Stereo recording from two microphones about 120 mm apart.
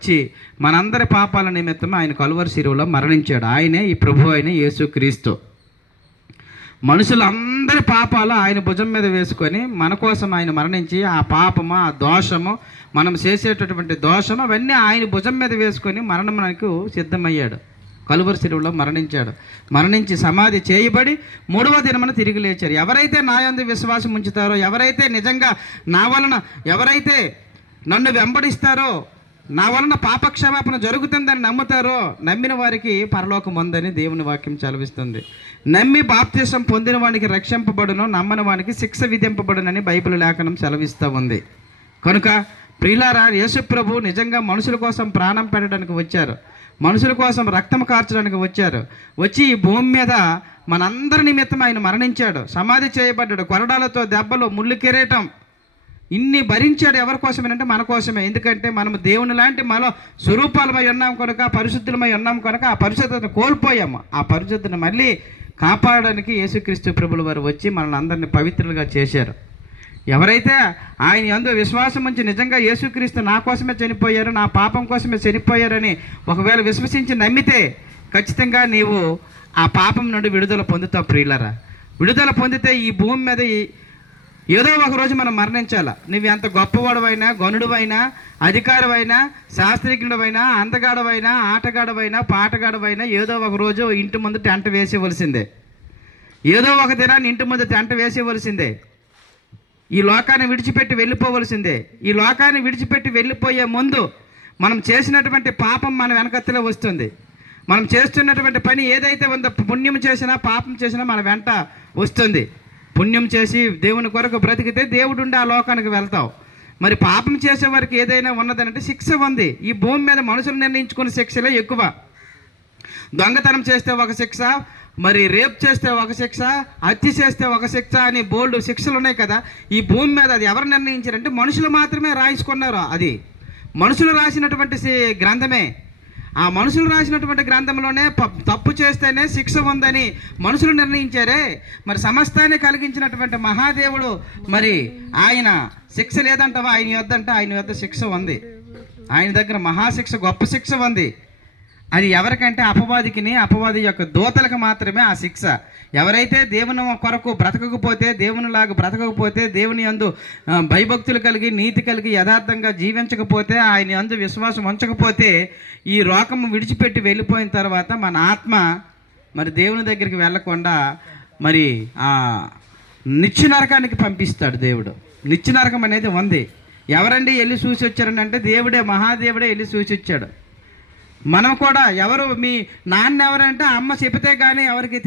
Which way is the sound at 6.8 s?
20° left (ahead or behind).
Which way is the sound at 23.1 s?
30° left (ahead or behind).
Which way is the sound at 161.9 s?
30° left (ahead or behind).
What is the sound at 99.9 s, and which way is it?
A man's voice, 20° left (ahead or behind).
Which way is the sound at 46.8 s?
30° left (ahead or behind).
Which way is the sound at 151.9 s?
10° left (ahead or behind).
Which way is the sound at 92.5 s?
20° left (ahead or behind).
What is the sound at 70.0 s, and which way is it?
Speech, 20° left (ahead or behind).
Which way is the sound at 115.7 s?
25° left (ahead or behind).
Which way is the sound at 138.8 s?
25° left (ahead or behind).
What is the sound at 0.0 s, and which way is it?
Speech, 20° left (ahead or behind).